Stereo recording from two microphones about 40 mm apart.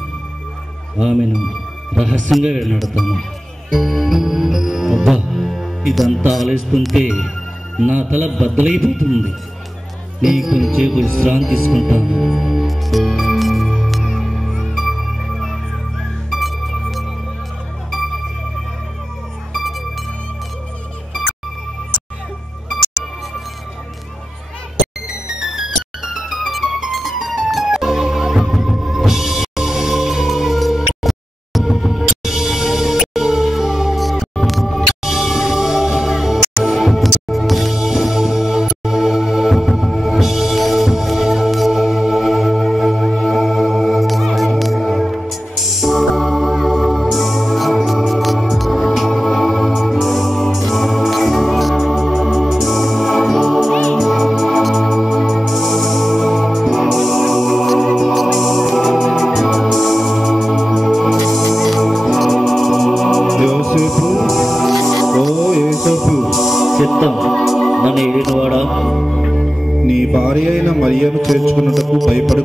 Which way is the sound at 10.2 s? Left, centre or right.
Centre.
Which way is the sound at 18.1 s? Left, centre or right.
Centre.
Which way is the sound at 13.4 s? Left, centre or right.
Centre.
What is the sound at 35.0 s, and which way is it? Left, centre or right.
Music, centre.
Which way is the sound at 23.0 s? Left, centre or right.
Centre.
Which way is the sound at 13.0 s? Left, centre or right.
Centre.